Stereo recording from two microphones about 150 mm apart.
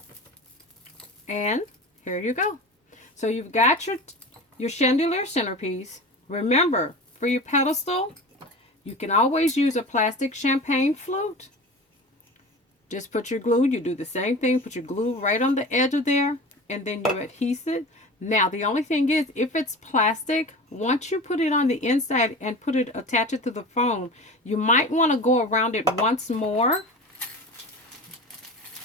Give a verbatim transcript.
And here you go. So you've got your, your chandelier centerpiece. Remember, for your pedestal, you can always use a plastic champagne flute. Just put your glue, you do the same thing, put your glue right on the edge of there, and then you adhese it. Now, the only thing is, if it's plastic, once you put it on the inside and put it, attach it to the phone, you might want to go around it once more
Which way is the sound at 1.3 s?
55° left (ahead or behind).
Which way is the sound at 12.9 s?
55° left (ahead or behind).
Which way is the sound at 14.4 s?
55° left (ahead or behind).